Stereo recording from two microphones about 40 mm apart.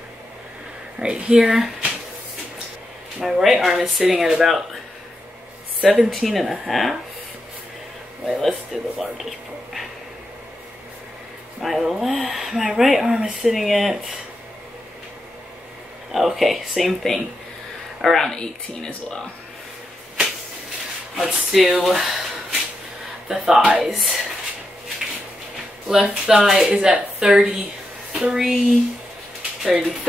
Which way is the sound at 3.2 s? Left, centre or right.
Centre.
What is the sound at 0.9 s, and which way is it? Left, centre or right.
Speech, right.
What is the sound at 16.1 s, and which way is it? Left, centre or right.
Speech, centre.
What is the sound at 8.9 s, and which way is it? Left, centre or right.
Speech, centre.